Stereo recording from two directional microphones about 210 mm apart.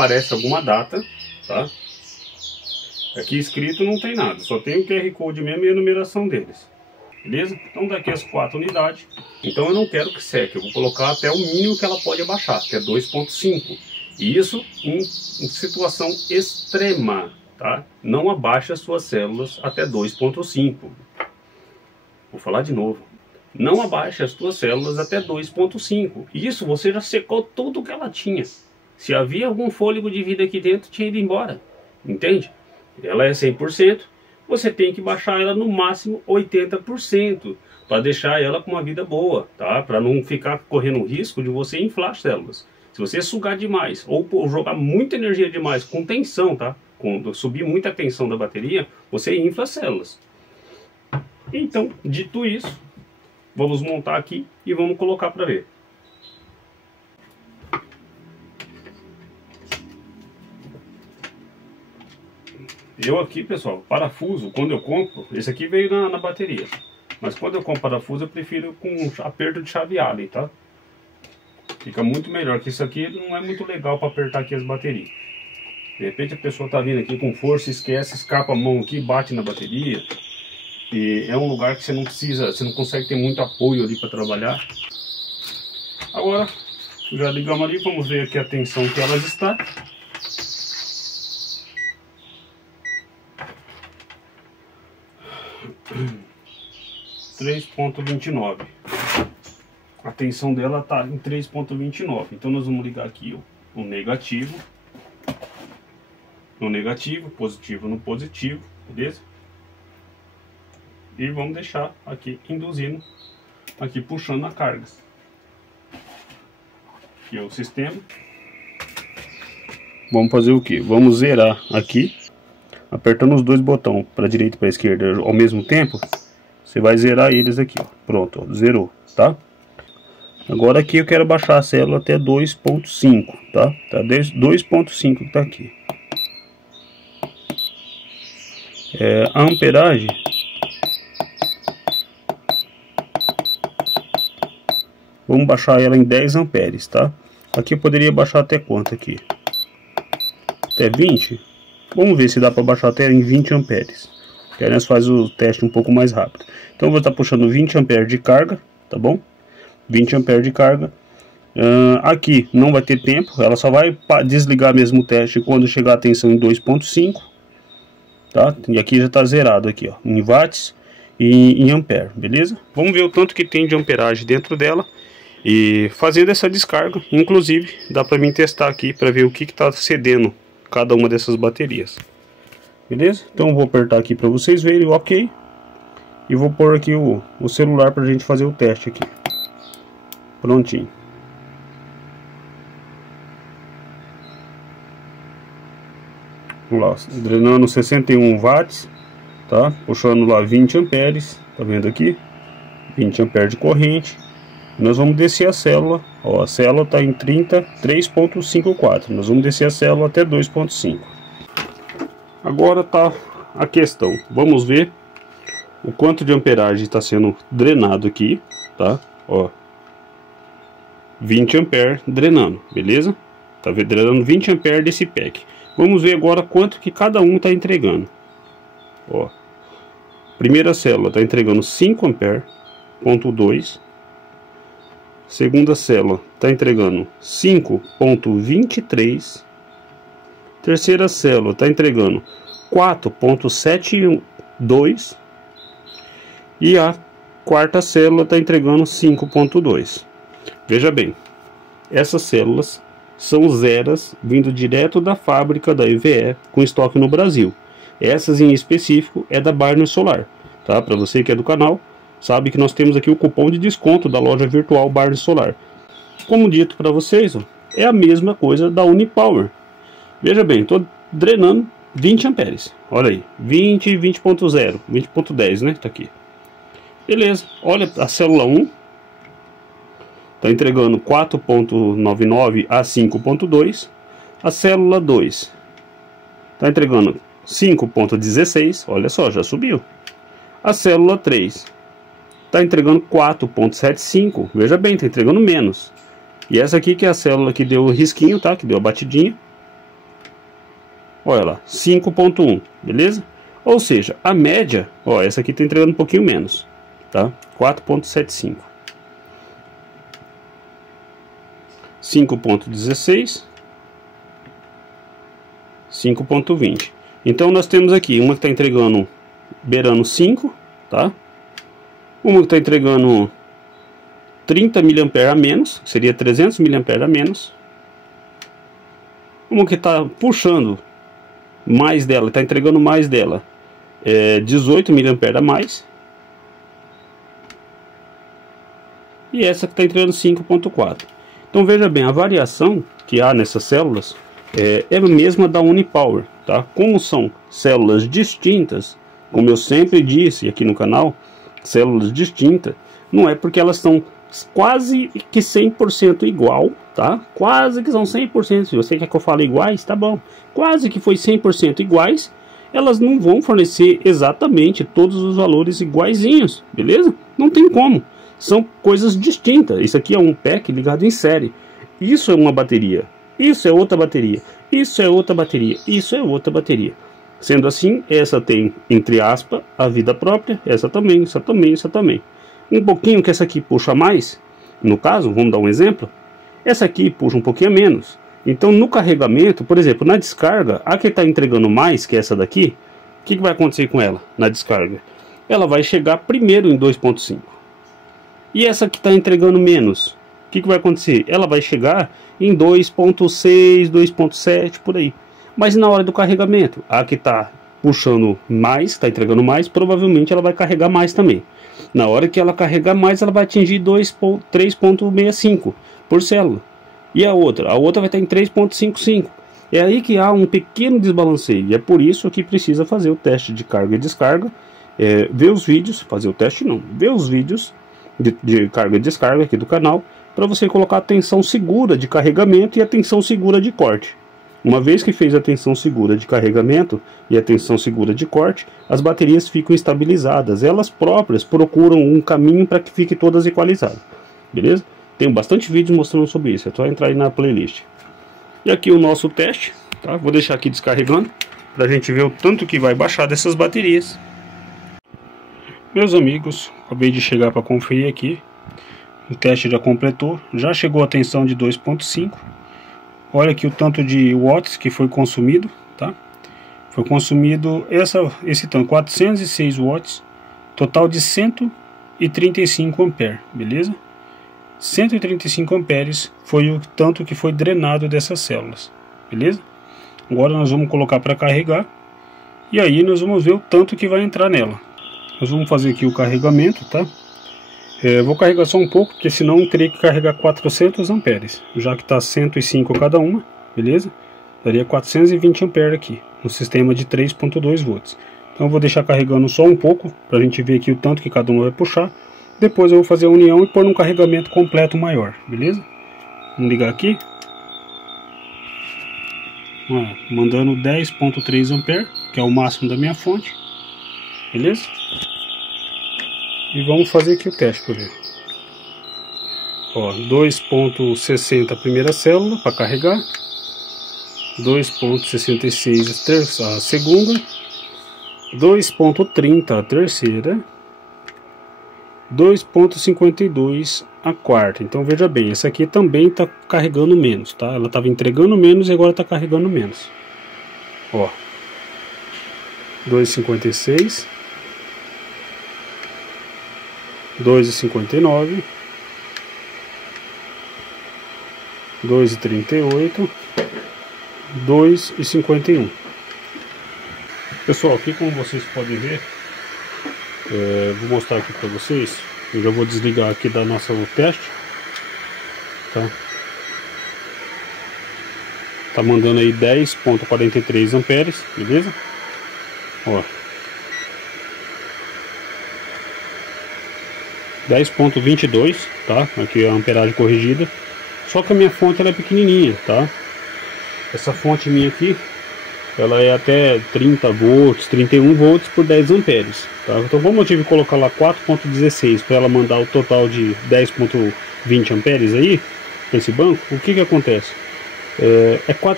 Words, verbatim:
Aparece alguma data, tá? Aqui escrito não tem nada, só tem o Q R Code mesmo e a numeração deles. Beleza? Então daqui as quatro unidades. Então eu não quero que seque, eu vou colocar até o mínimo que ela pode abaixar, que é dois ponto cinco. E isso em, em situação extrema, tá? Não abaixe as suas células até dois ponto cinco. Vou falar de novo. Não abaixe as suas células até dois ponto cinco. Isso você já secou tudo que ela tinha. Se havia algum fôlego de vida aqui dentro, tinha ido embora. Entende? Ela é cem por cento. Você tem que baixar ela no máximo oitenta por cento para deixar ela com uma vida boa, tá? Para não ficar correndo o risco de você inflar as células. Se você sugar demais ou jogar muita energia demais com tensão, tá? Com, subir muita tensão da bateria, você infla as células. Então, dito isso, vamos montar aqui e vamos colocar para ver. Eu aqui, pessoal, parafuso, quando eu compro, esse aqui veio na, na bateria. Mas quando eu compro parafuso, eu prefiro com um aperto de chave Allen, tá? Fica muito melhor, que isso aqui não é muito legal para apertar aqui as baterias. De repente a pessoa tá vindo aqui com força, esquece, escapa a mão aqui, bate na bateria. E é um lugar que você não precisa, você não consegue ter muito apoio ali para trabalhar. Agora, já ligamos ali, vamos ver aqui a tensão que elas está. três ponto vinte e nove. A tensão dela está em três ponto vinte e nove. Então nós vamos ligar aqui o, o negativo no negativo, positivo no positivo, beleza? E vamos deixar aqui induzindo, aqui puxando a carga. Aqui é o sistema. Vamos fazer o que? Vamos zerar aqui, apertando os dois botões para direita e para esquerda ao mesmo tempo. Você vai zerar eles aqui, ó. Pronto, ó, zerou, tá? Agora aqui eu quero baixar a célula até dois ponto cinco, tá? Tá dois ponto cinco que tá aqui. É, a amperagem vamos baixar ela em dez amperes, tá? Aqui eu poderia baixar até quanto aqui? Até vinte? Vamos ver se dá para baixar até em vinte amperes. Que aí nós faz o teste um pouco mais rápido. Então eu vou estar puxando vinte amperes de carga, tá bom? vinte amperes de carga. Uh, aqui não vai ter tempo, ela só vai desligar mesmo o teste quando chegar a tensão em dois ponto cinco. tá? E aqui já tá zerado aqui, ó, em watts e em ampere, beleza? Vamos ver o tanto que tem de amperagem dentro dela e fazendo essa descarga. Inclusive dá para mim testar aqui para ver o que que tá cedendo cada uma dessas baterias, beleza? Então eu vou apertar aqui para vocês verem o ok e vou pôr aqui o, o celular para a gente fazer o teste aqui. Prontinho. Vamos lá, drenando sessenta e um watts, tá? Puxando lá vinte amperes, tá vendo aqui? vinte amperes de corrente. Nós vamos descer a célula, ó, a célula tá em trinta, três ponto cinquenta e quatro. Nós vamos descer a célula até dois ponto cinco. Agora tá a questão. Vamos ver o quanto de amperagem está sendo drenado aqui, tá? Ó, vinte amperes drenando, beleza? Tá drenando vinte amperes desse pack. Vamos ver agora quanto que cada um está entregando. Ó, primeira célula está entregando cinco amperes, ponto dois. Segunda célula está entregando cinco ponto vinte e três. Terceira célula está entregando quatro ponto setenta e dois. E a quarta célula está entregando cinco ponto dois. Veja bem, essas células são zeras vindo direto da fábrica da E V E com estoque no Brasil. Essas em específico é da Barney Solar, tá? Para você que é do canal, sabe que nós temos aqui o cupom de desconto da loja virtual Barney Solar. Como dito para vocês, ó, é a mesma coisa da Unipower. Veja bem, estou drenando vinte amperes. Olha aí, vinte, vinte ponto zero, vinte ponto dez, né? Tá aqui. Beleza, olha a célula um. Tá entregando quatro ponto noventa e nove a cinco ponto dois. A célula dois tá entregando cinco ponto dezesseis. Olha só, já subiu. A célula três tá entregando quatro ponto setenta e cinco. Veja bem, tá entregando menos. E essa aqui que é a célula que deu o risquinho, tá? Que deu a batidinha. Olha lá, cinco ponto um, beleza? Ou seja, a média, ó, essa aqui está entregando um pouquinho menos, tá? quatro ponto setenta e cinco. cinco ponto dezesseis. cinco ponto vinte. Então nós temos aqui uma que está entregando beirando cinco, tá? Uma que está entregando trinta miliamperes a menos, seria trezentos miliamperes a menos. Uma que está puxando mais dela, está entregando mais dela, é dezoito miliamperes a mais. E essa que está entregando cinco ponto quatro. Então veja bem, a variação que há nessas células é, é a mesma da Unipower, tá? Como são células distintas, como eu sempre disse aqui no canal, células distintas, não é porque elas estão quase que cem por cento igual, tá? Quase que são cem por cento, se você quer que eu fale iguais, tá bom. Quase que foi cem por cento iguais, elas não vão fornecer exatamente todos os valores iguaizinhos, beleza? Não tem como. São coisas distintas. Isso aqui é um pack ligado em série. Isso é uma bateria. Isso é outra bateria. Isso é outra bateria. Isso é outra bateria. Sendo assim, essa tem, entre aspas, a vida própria. Essa também, essa também, essa também. Um pouquinho que essa aqui puxa mais. No caso, vamos dar um exemplo. Essa aqui puxa um pouquinho menos. Então, no carregamento, por exemplo, na descarga, a que está entregando mais que essa daqui, o que, que vai acontecer com ela na descarga? Ela vai chegar primeiro em dois ponto cinco. E essa que está entregando menos, o que, que vai acontecer? Ela vai chegar em dois ponto seis, dois ponto sete, por aí. Mas na hora do carregamento, a que está puxando mais, está entregando mais, provavelmente ela vai carregar mais também. Na hora que ela carregar mais, ela vai atingir três ponto sessenta e cinco por célula. E a outra? A outra vai estar em três ponto cinquenta e cinco. É aí que há um pequeno desbalanceio. E é por isso que precisa fazer o teste de carga e descarga. É, ver os vídeos, fazer o teste não, ver os vídeos de, de carga e descarga aqui do canal, para você colocar a tensão segura de carregamento e a tensão segura de corte. Uma vez que fez a tensão segura de carregamento e a tensão segura de corte, as baterias ficam estabilizadas. Elas próprias procuram um caminho para que fique todas equalizadas. Beleza? Tem bastante vídeos mostrando sobre isso. É só entrar aí na playlist. E aqui o nosso teste. Tá? Vou deixar aqui descarregando para a gente ver o tanto que vai baixar dessas baterias. Meus amigos, acabei de chegar para conferir aqui. O teste já completou. Já chegou a tensão de dois ponto cinco. Olha aqui o tanto de watts que foi consumido, tá? Foi consumido essa, esse tanto, quatrocentos e seis watts, total de cento e trinta e cinco amperes, beleza? cento e trinta e cinco amperes foi o tanto que foi drenado dessas células, beleza? Agora nós vamos colocar para carregar e aí nós vamos ver o tanto que vai entrar nela. Nós vamos fazer aqui o carregamento, tá? É, vou carregar só um pouco, porque senão eu teria que carregar quatrocentos amperes, já que está cento e cinco cada uma, beleza? Daria quatrocentos e vinte amperes aqui, no sistema de três ponto dois volts. Então eu vou deixar carregando só um pouco, para a gente ver aqui o tanto que cada uma vai puxar. Depois eu vou fazer a união e pôr num carregamento completo maior, beleza? Vamos ligar aqui. Ó, mandando dez ponto três amperes, que é o máximo da minha fonte, beleza? E vamos fazer aqui o teste para ver. Ó, dois ponto sessenta a primeira célula para carregar, dois ponto sessenta e seis a segunda, dois ponto trinta a terceira, dois ponto cinquenta e dois a quarta. Então veja bem, essa aqui também está carregando menos, tá? Ela estava entregando menos e agora está carregando menos. Ó, dois ponto cinquenta e seis, dois ponto cinquenta e nove, dois ponto trinta e oito, dois ponto cinquenta e um. Pessoal, aqui como vocês podem ver, é, vou mostrar aqui para vocês. Eu já vou desligar aqui da nossa teste, tá? Tá mandando aí dez ponto quarenta e três amperes, beleza? Ó, dez ponto vinte e dois, tá? Aqui a amperagem corrigida. Só que a minha fonte ela é pequenininha, tá? Essa fonte minha aqui, ela é até trinta volts, trinta e um volts por dez amperes, tá? Então como eu tive que colocar lá quatro ponto dezesseis para ela mandar o total de dez ponto vinte amperes aí, nesse banco, o que que acontece? É, é quatro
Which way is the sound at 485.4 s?
10° right (ahead or behind).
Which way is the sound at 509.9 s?
5° right (ahead or behind).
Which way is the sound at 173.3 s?
Centre (ahead or behind).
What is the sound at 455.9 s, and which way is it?
Speech, 5° left (ahead or behind).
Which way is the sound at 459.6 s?
Centre (ahead or behind).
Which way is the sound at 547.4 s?
15° right (ahead or behind).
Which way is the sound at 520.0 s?
10° right (ahead or behind).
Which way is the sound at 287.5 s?
20° right (ahead or behind).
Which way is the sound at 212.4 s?
20° right (ahead or behind).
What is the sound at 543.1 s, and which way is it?
Speech, 20° right (ahead or behind).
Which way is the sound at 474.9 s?
5° right (ahead or behind).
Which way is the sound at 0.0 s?
10° right (ahead or behind).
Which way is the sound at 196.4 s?
15° right (ahead or behind).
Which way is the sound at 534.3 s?
10° right (ahead or behind).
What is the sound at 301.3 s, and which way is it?
Speech, 15° right (ahead or behind).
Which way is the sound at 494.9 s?
10° right (ahead or behind).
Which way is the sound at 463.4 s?
5° right (ahead or behind).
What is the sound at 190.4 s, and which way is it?
Speech, 15° right (ahead or behind).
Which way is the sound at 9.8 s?
5° right (ahead or behind).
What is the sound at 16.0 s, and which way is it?
Speech, 5° right (ahead or behind).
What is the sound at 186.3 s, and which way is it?
Speech, 20° right (ahead or behind).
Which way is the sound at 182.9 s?
15° right (ahead or behind).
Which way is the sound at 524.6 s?
10° right (ahead or behind).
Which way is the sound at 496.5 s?
10° right (ahead or behind).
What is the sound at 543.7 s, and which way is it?
Speech, 40° right (ahead or behind).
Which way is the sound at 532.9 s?
60° right (ahead or behind).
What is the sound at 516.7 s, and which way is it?
Speech, centre (ahead or behind).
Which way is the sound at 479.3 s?
Centre (ahead or behind).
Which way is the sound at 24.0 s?
5° right (ahead or behind).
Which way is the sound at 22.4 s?
5° right (ahead or behind).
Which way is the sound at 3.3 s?
5° right (ahead or behind).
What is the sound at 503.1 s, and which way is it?
Speech, 10° right (ahead or behind).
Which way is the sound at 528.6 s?
10° right (ahead or behind).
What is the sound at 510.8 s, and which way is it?
Speech, 5° left (ahead or behind).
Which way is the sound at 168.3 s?
20° right (ahead or behind).